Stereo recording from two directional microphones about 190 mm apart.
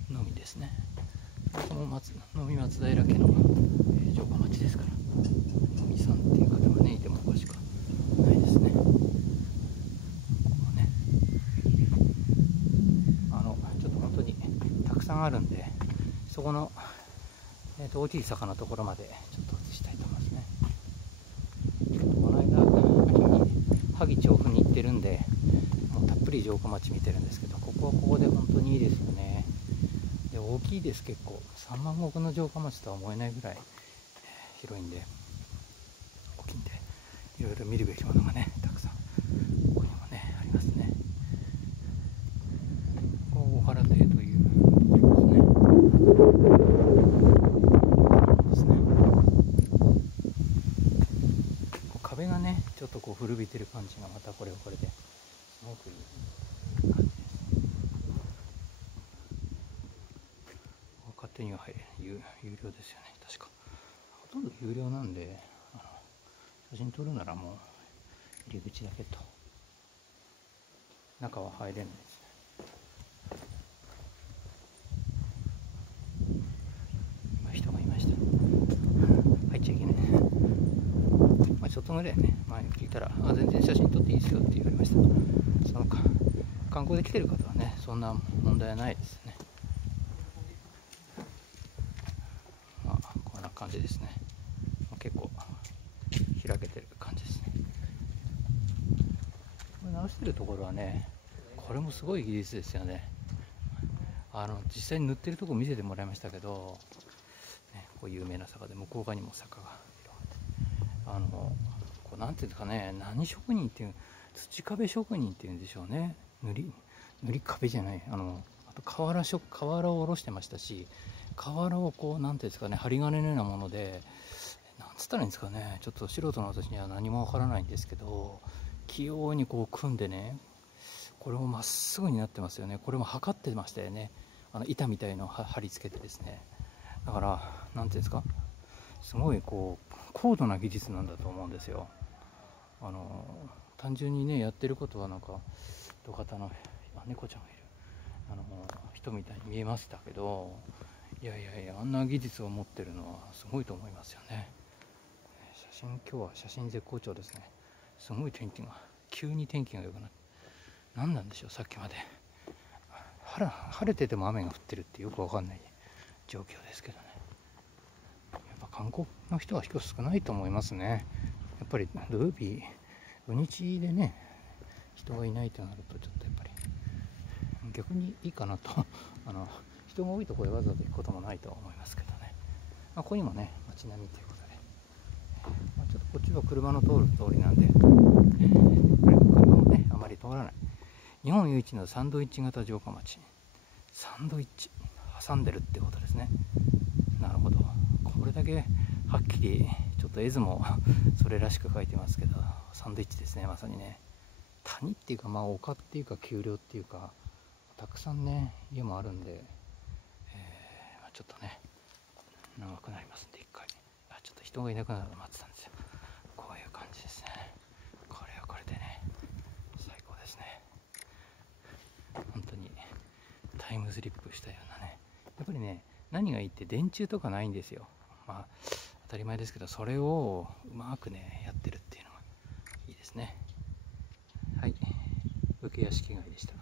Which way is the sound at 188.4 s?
Centre (ahead or behind).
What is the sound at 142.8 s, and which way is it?
Speech, 10° left (ahead or behind).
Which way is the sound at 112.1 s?
5° left (ahead or behind).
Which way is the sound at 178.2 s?
30° left (ahead or behind).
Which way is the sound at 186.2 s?
15° left (ahead or behind).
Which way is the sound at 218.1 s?
5° left (ahead or behind).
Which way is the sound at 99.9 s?
15° left (ahead or behind).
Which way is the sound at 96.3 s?
10° left (ahead or behind).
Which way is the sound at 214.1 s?
5° left (ahead or behind).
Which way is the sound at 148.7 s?
10° left (ahead or behind).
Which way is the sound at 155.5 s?
15° left (ahead or behind).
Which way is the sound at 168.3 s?
5° right (ahead or behind).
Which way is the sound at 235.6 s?
20° right (ahead or behind).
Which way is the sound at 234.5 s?
20° right (ahead or behind).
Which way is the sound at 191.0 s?
5° left (ahead or behind).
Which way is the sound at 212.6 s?
5° right (ahead or behind).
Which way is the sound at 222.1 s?
10° left (ahead or behind).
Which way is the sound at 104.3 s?
Centre (ahead or behind).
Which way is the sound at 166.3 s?
5° right (ahead or behind).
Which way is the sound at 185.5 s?
15° left (ahead or behind).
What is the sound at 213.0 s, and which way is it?
Whispering, 5° right (ahead or behind).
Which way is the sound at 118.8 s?
15° left (ahead or behind).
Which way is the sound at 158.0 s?
5° left (ahead or behind).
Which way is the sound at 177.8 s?
15° left (ahead or behind).